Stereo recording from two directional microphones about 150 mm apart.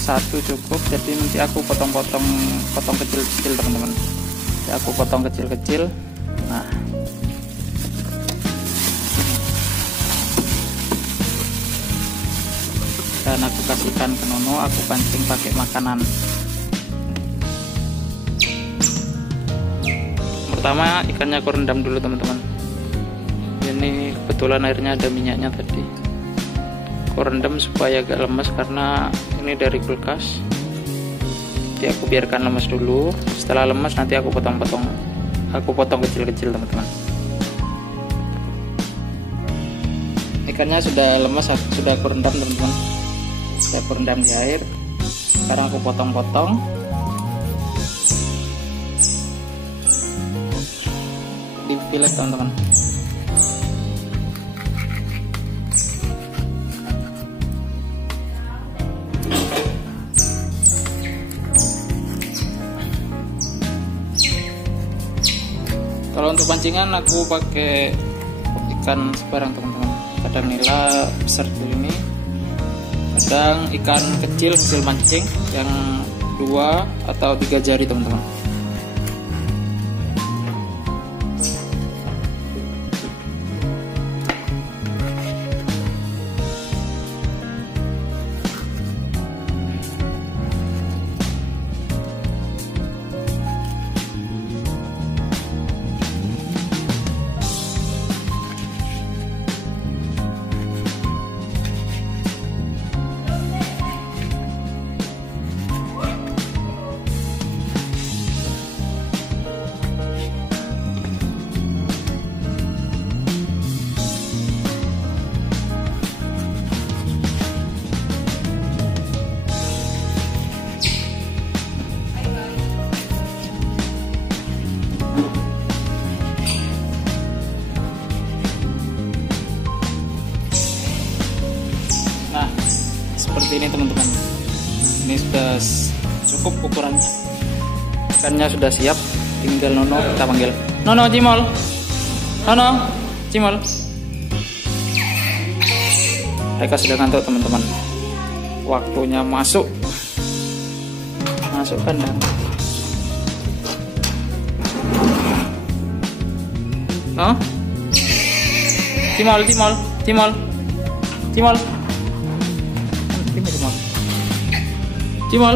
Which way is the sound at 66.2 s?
40° right (ahead or behind).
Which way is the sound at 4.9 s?
10° right (ahead or behind).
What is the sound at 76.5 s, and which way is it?
Speech, 40° right (ahead or behind).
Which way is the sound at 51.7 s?
45° right (ahead or behind).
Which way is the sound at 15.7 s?
Centre (ahead or behind).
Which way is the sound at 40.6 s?
60° right (ahead or behind).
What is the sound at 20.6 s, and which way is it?
Speech, centre (ahead or behind).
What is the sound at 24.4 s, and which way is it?
Speech, 5° right (ahead or behind).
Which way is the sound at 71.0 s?
50° right (ahead or behind).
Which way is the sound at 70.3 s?
40° right (ahead or behind).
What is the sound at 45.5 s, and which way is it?
Speech, 50° right (ahead or behind).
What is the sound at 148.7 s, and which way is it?
Speech, 5° right (ahead or behind).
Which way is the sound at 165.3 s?
30° right (ahead or behind).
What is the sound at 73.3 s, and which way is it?
Music, 45° right (ahead or behind).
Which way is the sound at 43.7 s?
60° right (ahead or behind).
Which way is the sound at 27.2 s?
5° right (ahead or behind).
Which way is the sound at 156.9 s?
Centre (ahead or behind).